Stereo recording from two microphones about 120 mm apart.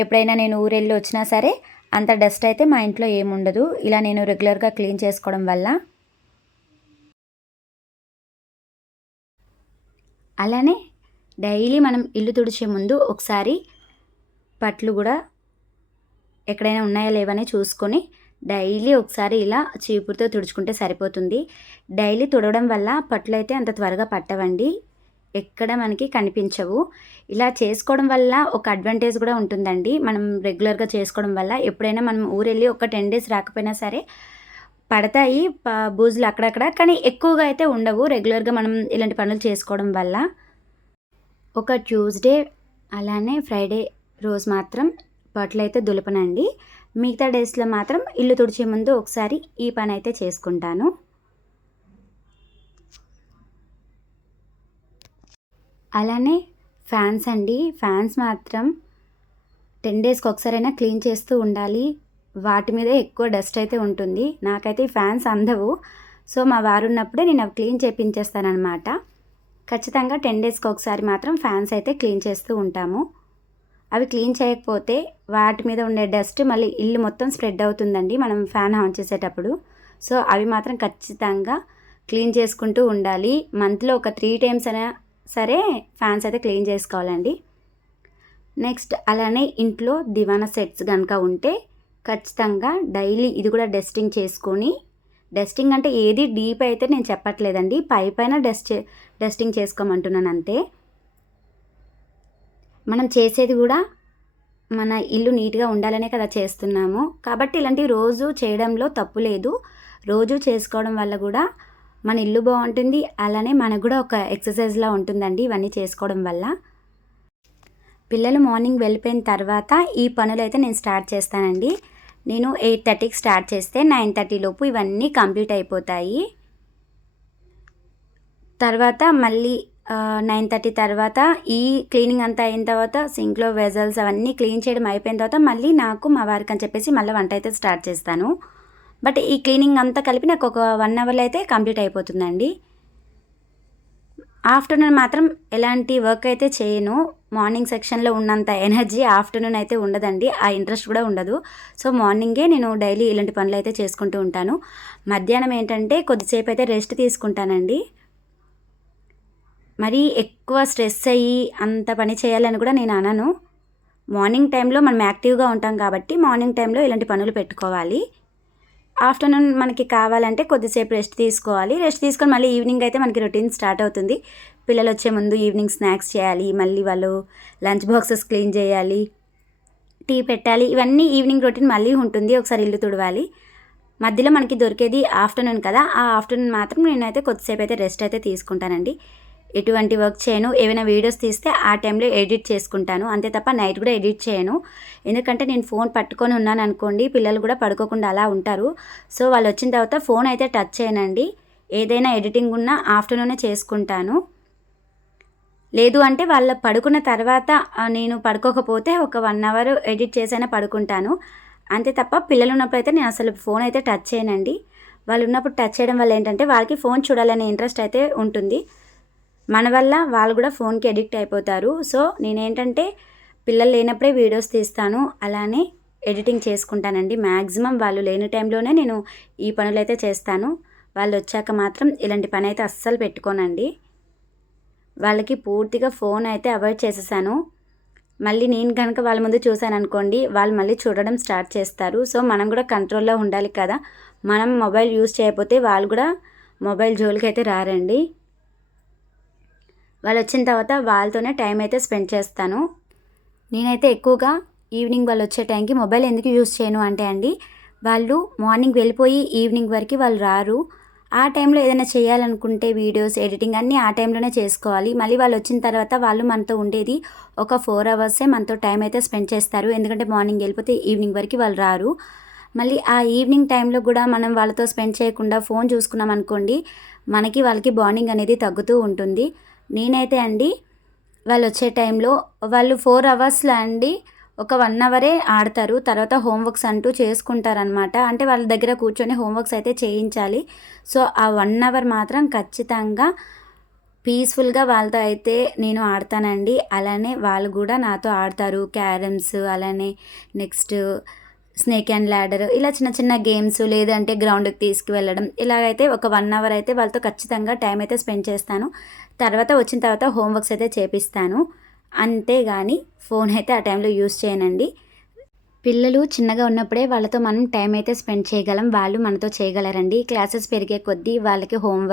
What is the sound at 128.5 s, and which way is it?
A woman's voice, 25° left (ahead or behind).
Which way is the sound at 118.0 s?
20° left (ahead or behind).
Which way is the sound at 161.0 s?
15° left (ahead or behind).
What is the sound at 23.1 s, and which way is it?
A woman's voice, 20° left (ahead or behind).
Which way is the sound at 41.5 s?
15° left (ahead or behind).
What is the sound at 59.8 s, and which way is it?
Speech, 25° left (ahead or behind).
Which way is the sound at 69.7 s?
20° left (ahead or behind).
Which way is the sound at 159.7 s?
15° left (ahead or behind).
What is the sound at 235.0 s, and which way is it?
A woman's voice, 15° left (ahead or behind).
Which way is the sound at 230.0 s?
15° left (ahead or behind).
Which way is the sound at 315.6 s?
40° left (ahead or behind).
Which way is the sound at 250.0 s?
15° left (ahead or behind).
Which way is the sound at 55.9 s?
20° left (ahead or behind).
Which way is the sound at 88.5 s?
20° left (ahead or behind).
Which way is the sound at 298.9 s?
30° left (ahead or behind).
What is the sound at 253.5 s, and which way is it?
A woman's voice, 30° left (ahead or behind).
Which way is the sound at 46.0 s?
20° left (ahead or behind).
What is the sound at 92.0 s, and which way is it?
A woman's voice, 20° left (ahead or behind).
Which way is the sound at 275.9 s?
25° left (ahead or behind).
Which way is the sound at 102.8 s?
20° left (ahead or behind).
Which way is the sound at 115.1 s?
20° left (ahead or behind).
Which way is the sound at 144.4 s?
15° left (ahead or behind).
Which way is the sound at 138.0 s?
15° left (ahead or behind).